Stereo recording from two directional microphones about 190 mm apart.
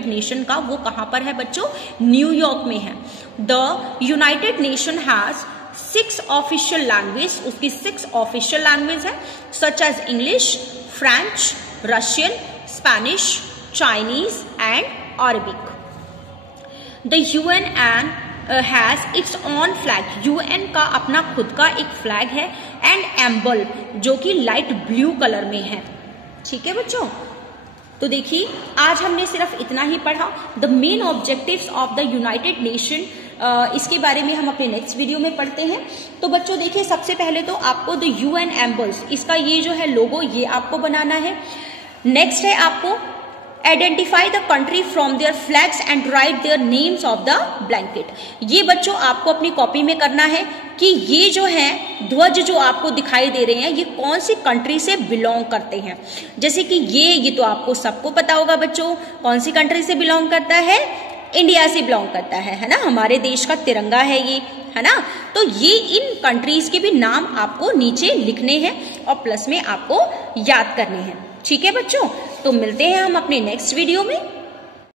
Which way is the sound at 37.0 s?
10° left (ahead or behind).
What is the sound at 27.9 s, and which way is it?
A woman's voice, 10° left (ahead or behind).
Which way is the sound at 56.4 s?
Centre (ahead or behind).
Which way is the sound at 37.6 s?
5° left (ahead or behind).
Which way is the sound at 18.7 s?
10° left (ahead or behind).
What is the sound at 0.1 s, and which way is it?
A woman's voice, 5° left (ahead or behind).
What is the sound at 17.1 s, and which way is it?
A woman's voice, 5° left (ahead or behind).